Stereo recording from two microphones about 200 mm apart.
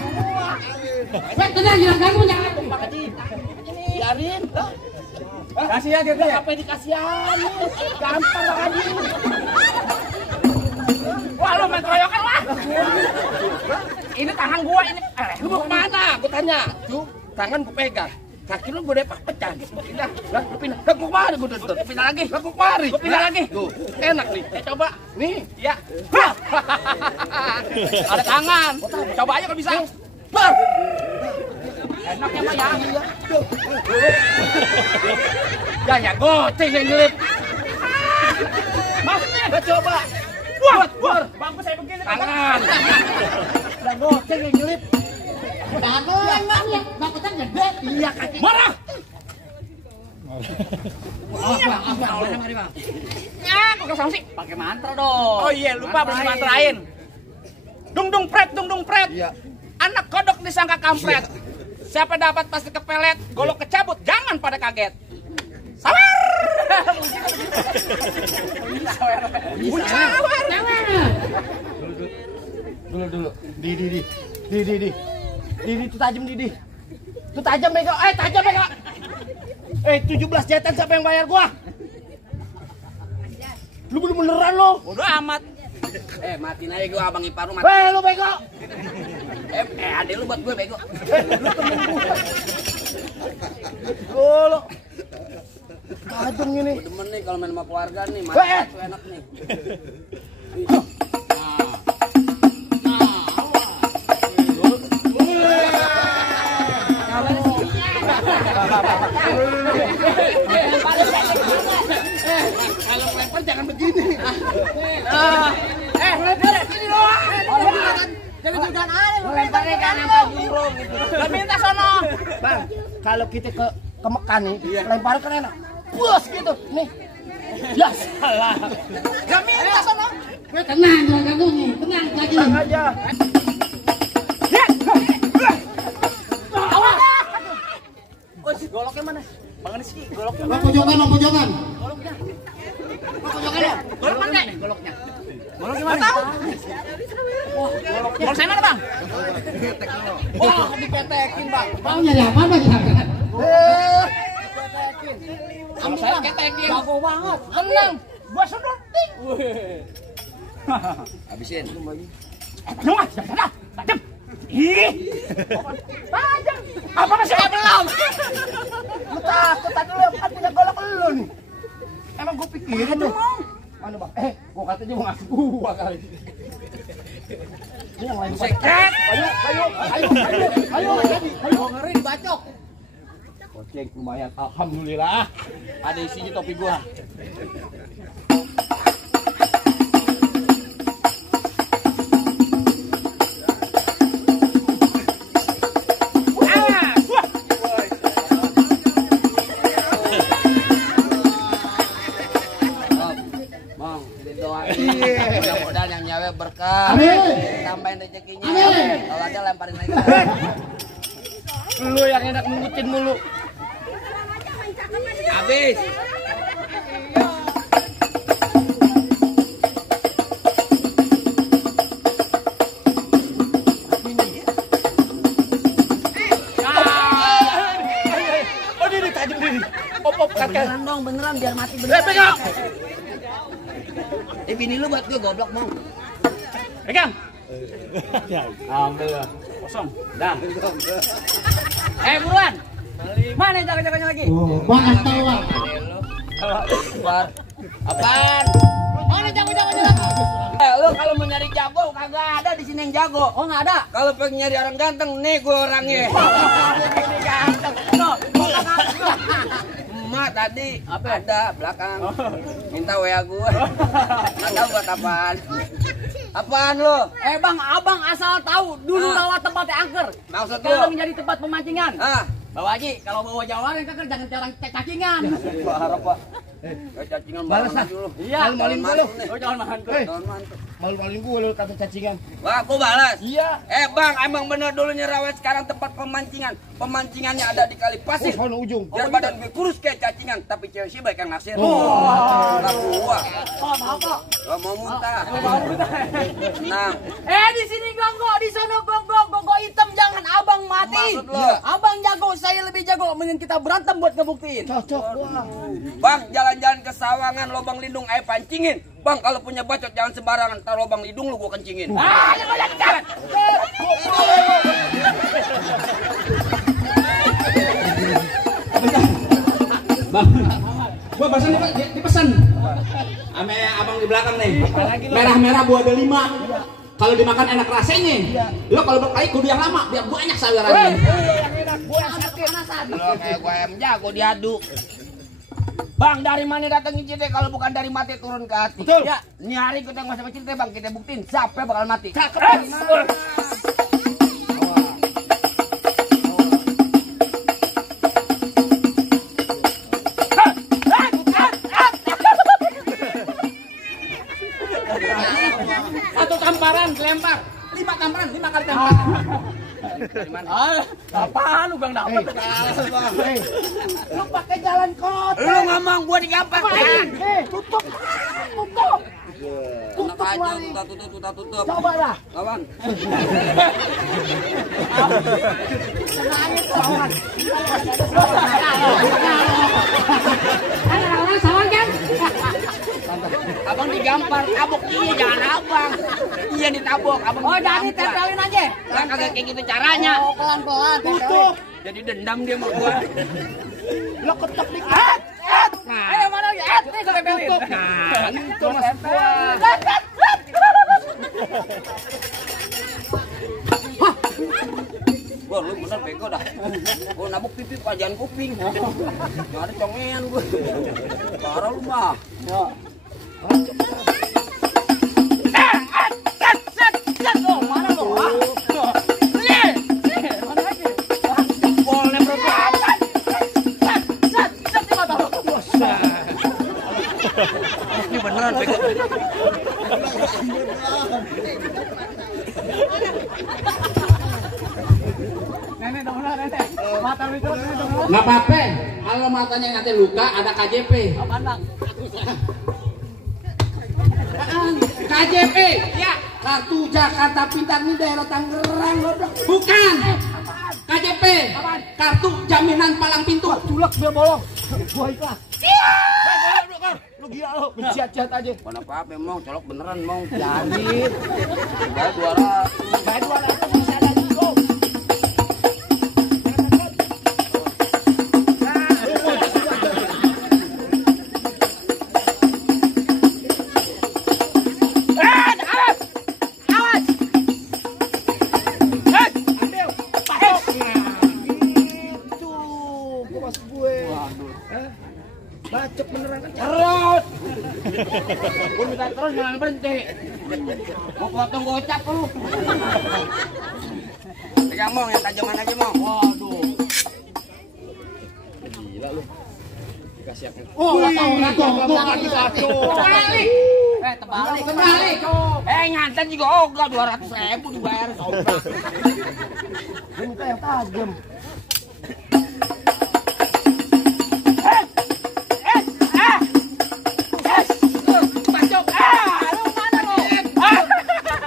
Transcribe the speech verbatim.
Weh, tenang, jangan ganggu, jangan. Biarin. Kasihan dia, apa yang dikasihan? Gampang lagi. Wah, lu main keroyokan lah. Ini tangan gua ini. Eh, lu mau kemana? Gua tanya. Tuh, tangan gua pegang. Kaki lu boleh pecah. Pindah. Lah, lu pindah. Lah, gua kemari gua tuntut. Pindah lagi. Lah, gua kemari. Gua pindah lagi. Tuh, enak nih. Eh, coba. Nih, ya. Ada tangan. Coba aja kalau bisa. Bah. Enak ya, Pak ya. Ya, ya, goceng yang nyelip. Mas, udah coba. Wah, wah, bangku saya begini. Tangan. Udah goceng yang nyelip. Bagus emang ya, bangkunya gede. Iya, kaki. Marah. Oh, maaf, maaf, oleh mari, Bang. Ya, kok sanksi? Pakai mantra dong. Oh iya, lupa belum mantrain. Dung dung pret, dung dung pret. Iya. Anak kodok disangka kampret. Siapa dapat pasti kepelet, golok kecabut, jangan pada kaget. Sawer! Sawer. Sawer. Dulu dulu. Di di di. Di di di. Di di itu tajam di di. Itu tajam bego. Eh tajam bego. Eh tujuh belas jahitan siapa yang bayar gua? Lu bener-beneran lo. Bodoh amat. Eh matiin aja gua abang ipar lu mati. Eh lu bego. Eh, eh adek lu buat gue bego. Oh lo. Tajam gini. Gue demen nih kalau main sama keluarga nih, mantap eh. Tuh enak nih. Kalau leper jangan begini. Eh, leper sini doang. Jadi juga ada lemparnya kan yang pajurung gitu. Lah minta sono. Bang, kalau kita ke ke Mekah nih, iya. Lempar kan enak. Bus gitu. Nih. Ya salah. Gak minta sono. Gue tenang, jangan ganggu nih. Tenang lagi. Tenang aja. Awas. Oh, si goloknya mana? Bang Rizky, goloknya mana? Pojokan, pojokan. Goloknya. Pojokan ya? Golok mana nih goloknya? Golok gimana? Tahu. Wah, golok saya mana, Bang? Wah, diketekin, Bang. Bang nyari apa, Bang? Eh, diketekin. Kalau saya ketekin. Jago banget. Tenang. Gua sedoting. Wih. Habisin. Eh, tengok, sana. Tajam. Ih. Tajam. Apa masih belum? Lu takut tadi lu kan punya golok lu nih. Emang gua pikirin tuh. Mana Bang? Eh, gua katanya mau ngasih gua kali. Ini yang lain sekat. Ayo, ayo, ayo, ayo, ayo, ayo, ngeri dibacok. Goceng lumayan, alhamdulillah. Ada isinya topi gua. Mudah-mudahan yang nyawe berkah. Amin. Tambahin rezekinya. Amin. Kalau ada lemparin lagi. Lu yang enak mengucin mulu. Habis. Oh diri tajam diri. Op-op kakak. Beneran dong, beneran biar mati beneran. Pegang. Eh bini lu buat gue goblok mau. Pegang. Alhamdulillah. Kosong. Dah. Eh buruan. Mana jaga-jaganya lagi? Oh, Bang tahu Bang. Keluar. Apaan? Mana jago-jagonya lagi? Eh lu kalau mau nyari jago kagak ada di sini yang jago. Oh enggak ada. Kalau pengen nyari orang ganteng nih gue orangnya. Ini ganteng. No, emak tadi apa ada belakang. Minta W A gue. Enggak tahu buat apaan. Apaan lu? Eh Bang, abang asal tahu dulu ah. Bawa tempatnya angker. Maksud lu? Kalau menjadi tempat pemancingan. Ah. Bawa Haji, kalau bawa jawaran angker jangan jarang cacingan. Harap Pak. Eh, cacingan balas dulu. Iya, maling gua lu. Oh, jangan mahan tuh. Jangan mahan tuh. Malu-maluin gua lu kata cacingan. Wah, gua balas. Iya. Eh, Bang, emang bener dulu Nyerawet sekarang tempat pemancingan. Pemancingannya ada di Kali Pasir. Oh, sono ujung. Biar badan gue kurus kayak cacingan, tapi cewek sih baik yang naksir. Oh, enggak gua. Oh, mau kok. Gua mau muntah. Mau muntah. Nah. Eh, di sini gonggok, di sono gonggok, gonggok hitam jangan abang mati. Abang jago, saya lebih jago. Mending kita berantem buat ngebuktiin. Cocok gua. Bang, jalan-jalan ke Sawangan, lubang lindung air pancingin. Bang, kalau punya bacot jangan sembarangan, tar lubang lindung lu gua kencingin. Ah, jangan jangan. Bang, gua pesan dipesan. Ame abang di belakang nih. Merah-merah buah ada lima. Kalau dimakan enak rasanya. Lo kalau berkali kudu yang lama biar banyak sawirannya. Yang enak gua sakit. Lo kayak gua ayam jago diadu. Bang, dari mana datangin cerita kalau bukan dari mati turun ke hati? Betul. Ya, ini hari kita nggak sampai cerita Bang, kita buktiin siapa bakal mati. Cakep. Satu tamparan dilempar, lima tamparan, lima kali tampar. Dari mana? Ah, apaan lu Bang dapet? Hey, lu pakai jalan kota. Lu ngomong gua digapak. Eh, tutup. Tutup. Tutup aja, tutup, tutup, tutup, tutup. Coba lah. Lawan. Senangnya lawan. Ada orang sawan kan? Abang digampar, tabok iya jangan abang. Iya ditabok, abang. Oh, jadi tempelin aja. Kan kagak kayak gitu caranya. Oh, pelan-pelan. Tutup. Jadi dendam dia sama gua. Lo ketok dikit. Nah, ayo mana lagi? Eh, nih gue tempelin. Nah, itu mas gua. Wah, lu bener bego dah. Gua nabuk pipi pajan kuping. Enggak ada congean gua. Parah lu mah. Ya. Oh, mana lo? Nih. Mana lagi? Boleh bro. Ini beneran bego. Nenek dong lah, nenek. Mata itu nenek dong. Enggak apa-apa. Kalau matanya nanti luka ada K J P. Apaan, Bang? K J P. Ya, Kartu Jakarta Pintar nih daerah Tangerang, goblok. Bukan. K J P. Apaan? Kartu Jaminan Palang Pintu. Culek biar bolong. Gua ikhlas. Lu gila lu, benciat-ciat aja. Mana apa-apa emang, colok beneran emang. Jadi bayar dua ratus. Bayar dua ratus bisa ada di go. Bacot beneran kan terus. Gue minta terus jangan berhenti. Mau potong gocap lu. Pegang Mong yang tajaman aja Mong. Waduh. Gila lu. Dikasih aku. Oh, enggak lagi satu. Terbalik. Eh, terbalik. Terbalik. Eh, nyantan juga ogah dua ratus ribu dibayar sobat. Gue minta yang tajam.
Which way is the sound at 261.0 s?
10° left (ahead or behind).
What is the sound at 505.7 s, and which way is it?
A man's voice, 10° left (ahead or behind).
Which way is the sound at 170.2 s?
15° left (ahead or behind).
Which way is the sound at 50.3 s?
30° right (ahead or behind).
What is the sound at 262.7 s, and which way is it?
Speech, 15° left (ahead or behind).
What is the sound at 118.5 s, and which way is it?
Chatter, 20° right (ahead or behind).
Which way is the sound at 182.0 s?
15° right (ahead or behind).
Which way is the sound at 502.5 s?
20° right (ahead or behind).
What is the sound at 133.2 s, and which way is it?
Music, centre (ahead or behind).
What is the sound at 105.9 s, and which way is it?
Music, 60° left (ahead or behind).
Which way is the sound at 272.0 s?
15° left (ahead or behind).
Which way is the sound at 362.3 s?
55° left (ahead or behind).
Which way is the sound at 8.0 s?
15° left (ahead or behind).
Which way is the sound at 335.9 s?
25° left (ahead or behind).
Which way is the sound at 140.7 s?
45° right (ahead or behind).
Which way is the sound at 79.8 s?
35° left (ahead or behind).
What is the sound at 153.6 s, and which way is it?
Speech, 25° left (ahead or behind).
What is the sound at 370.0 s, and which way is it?
Speech, 20° left (ahead or behind).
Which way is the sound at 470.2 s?
5° left (ahead or behind).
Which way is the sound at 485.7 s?
50° left (ahead or behind).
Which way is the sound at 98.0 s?
20° left (ahead or behind).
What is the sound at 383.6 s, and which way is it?
Chatter, centre (ahead or behind).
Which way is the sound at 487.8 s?
35° right (ahead or behind).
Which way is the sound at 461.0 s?
15° left (ahead or behind).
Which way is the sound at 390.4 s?
20° right (ahead or behind).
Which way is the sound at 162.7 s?
5° right (ahead or behind).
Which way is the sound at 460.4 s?
30° left (ahead or behind).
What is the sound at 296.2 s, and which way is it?
Speech, 30° left (ahead or behind).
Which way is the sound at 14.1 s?
10° left (ahead or behind).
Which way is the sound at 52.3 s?
60° left (ahead or behind).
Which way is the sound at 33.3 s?
55° left (ahead or behind).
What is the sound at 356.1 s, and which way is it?
A man's voice, 25° right (ahead or behind).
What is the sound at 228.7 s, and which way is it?
Chatter, 5° right (ahead or behind).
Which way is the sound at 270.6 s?
10° right (ahead or behind).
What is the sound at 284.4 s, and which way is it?
Speech, 5° left (ahead or behind).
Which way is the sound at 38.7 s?
55° left (ahead or behind).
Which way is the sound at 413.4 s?
Centre (ahead or behind).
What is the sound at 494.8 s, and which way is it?
Music, 10° left (ahead or behind).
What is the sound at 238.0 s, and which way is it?
Speech, 35° right (ahead or behind).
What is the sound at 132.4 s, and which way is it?
Speech, 5° right (ahead or behind).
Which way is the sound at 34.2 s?
60° left (ahead or behind).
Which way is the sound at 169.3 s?
20° left (ahead or behind).